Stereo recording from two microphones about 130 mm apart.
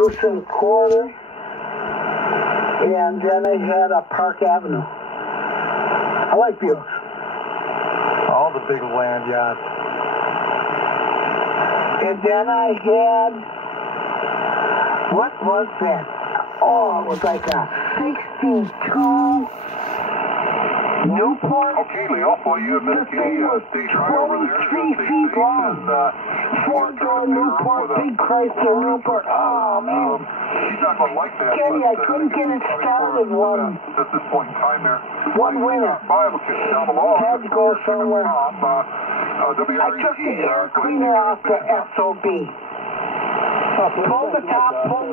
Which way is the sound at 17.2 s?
35° left (ahead or behind).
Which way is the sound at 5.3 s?
45° left (ahead or behind).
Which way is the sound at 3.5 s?
45° left (ahead or behind).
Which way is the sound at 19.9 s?
60° left (ahead or behind).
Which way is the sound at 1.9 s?
50° left (ahead or behind).